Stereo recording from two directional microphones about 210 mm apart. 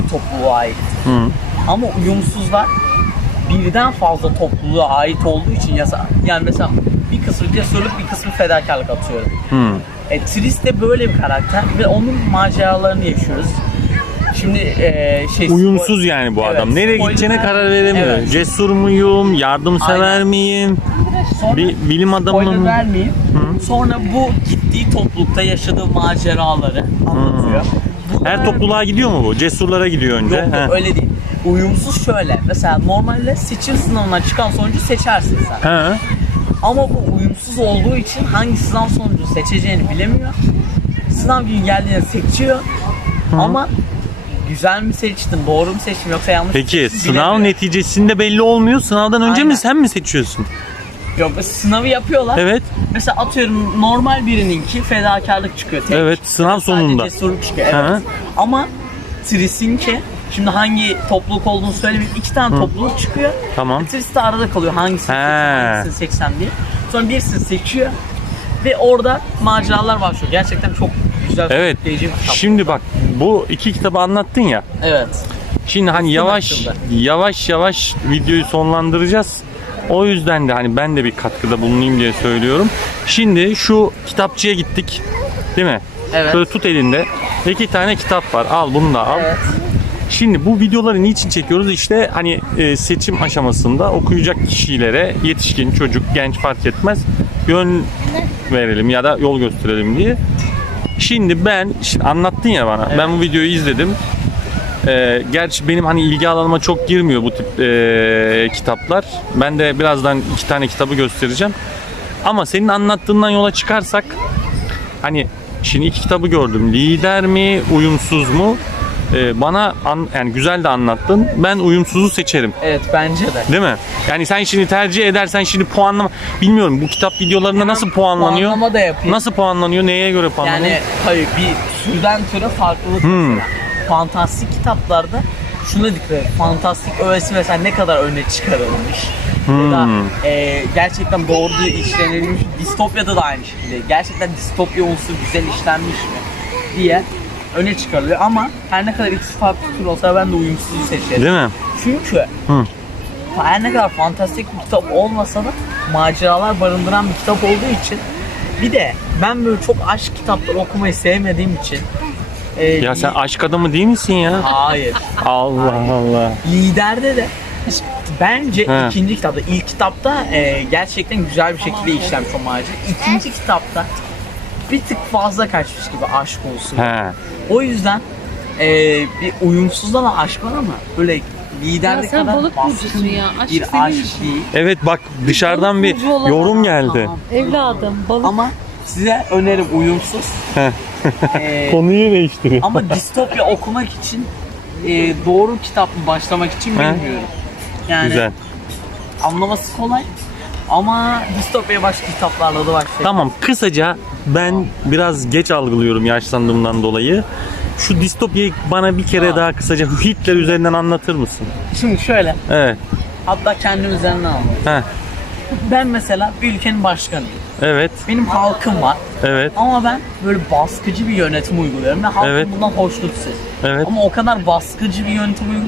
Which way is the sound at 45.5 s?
5° left (ahead or behind).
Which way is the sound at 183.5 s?
5° left (ahead or behind).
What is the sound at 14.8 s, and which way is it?
Speech, 5° left (ahead or behind).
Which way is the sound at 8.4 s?
5° left (ahead or behind).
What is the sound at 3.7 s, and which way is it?
Speech, 5° left (ahead or behind).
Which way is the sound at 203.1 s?
Centre (ahead or behind).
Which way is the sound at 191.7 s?
10° right (ahead or behind).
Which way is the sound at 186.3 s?
15° left (ahead or behind).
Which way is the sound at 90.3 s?
10° left (ahead or behind).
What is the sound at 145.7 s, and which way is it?
Speech, centre (ahead or behind).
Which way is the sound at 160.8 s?
5° left (ahead or behind).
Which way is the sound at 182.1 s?
50° right (ahead or behind).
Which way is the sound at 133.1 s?
5° left (ahead or behind).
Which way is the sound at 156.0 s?
5° left (ahead or behind).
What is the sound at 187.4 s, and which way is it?
Speech, 35° right (ahead or behind).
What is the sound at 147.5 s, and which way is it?
Speech, 5° left (ahead or behind).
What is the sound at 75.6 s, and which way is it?
Speech, 5° left (ahead or behind).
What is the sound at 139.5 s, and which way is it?
Speech, centre (ahead or behind).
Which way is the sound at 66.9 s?
5° left (ahead or behind).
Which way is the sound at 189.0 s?
10° left (ahead or behind).